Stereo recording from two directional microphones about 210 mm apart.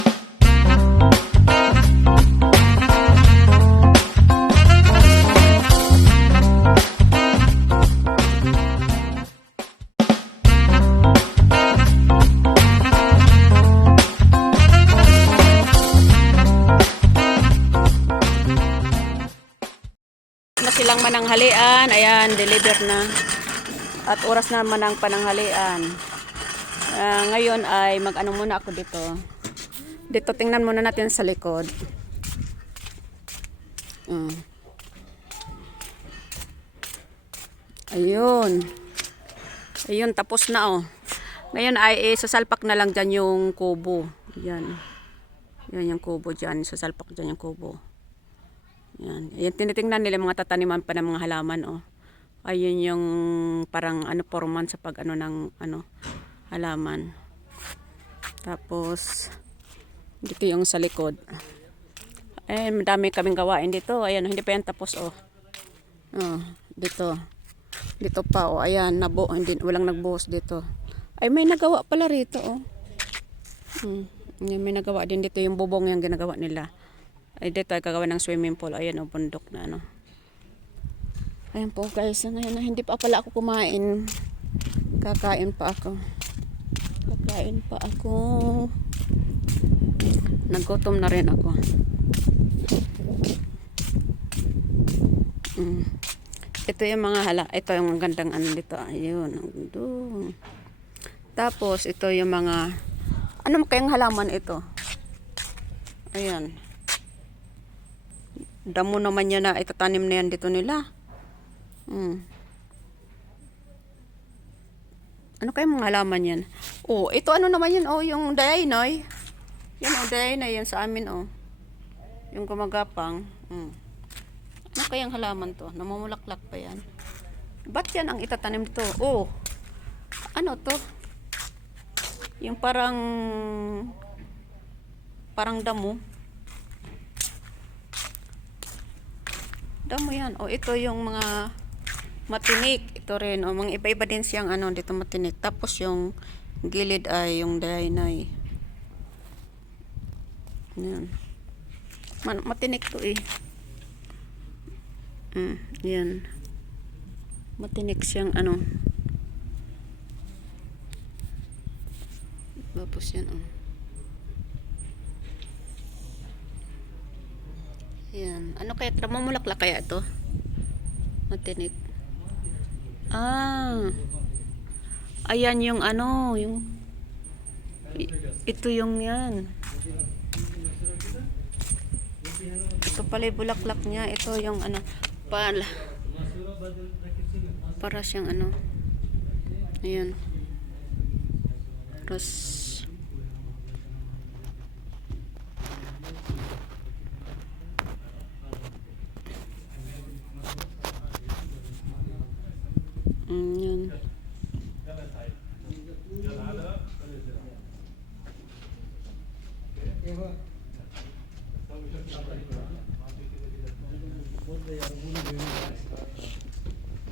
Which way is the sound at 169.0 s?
15° left (ahead or behind).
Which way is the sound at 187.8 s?
10° left (ahead or behind).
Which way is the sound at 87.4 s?
30° right (ahead or behind).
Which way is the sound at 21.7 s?
25° left (ahead or behind).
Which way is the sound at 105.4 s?
10° left (ahead or behind).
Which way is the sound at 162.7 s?
Centre (ahead or behind).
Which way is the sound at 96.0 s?
10° right (ahead or behind).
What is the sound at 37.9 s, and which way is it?
A woman's voice, 15° right (ahead or behind).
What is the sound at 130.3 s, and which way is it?
Typewriter, 10° left (ahead or behind).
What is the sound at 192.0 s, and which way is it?
Speech, 15° left (ahead or behind).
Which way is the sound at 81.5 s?
10° right (ahead or behind).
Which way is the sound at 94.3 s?
Centre (ahead or behind).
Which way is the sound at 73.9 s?
25° right (ahead or behind).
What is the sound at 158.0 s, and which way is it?
Speech, 5° left (ahead or behind).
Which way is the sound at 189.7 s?
5° left (ahead or behind).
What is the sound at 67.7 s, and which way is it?
Speech, 5° right (ahead or behind).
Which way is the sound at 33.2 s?
15° right (ahead or behind).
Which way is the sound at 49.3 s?
15° left (ahead or behind).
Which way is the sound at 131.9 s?
20° left (ahead or behind).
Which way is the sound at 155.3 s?
5° left (ahead or behind).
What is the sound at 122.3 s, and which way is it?
Speech, 10° left (ahead or behind).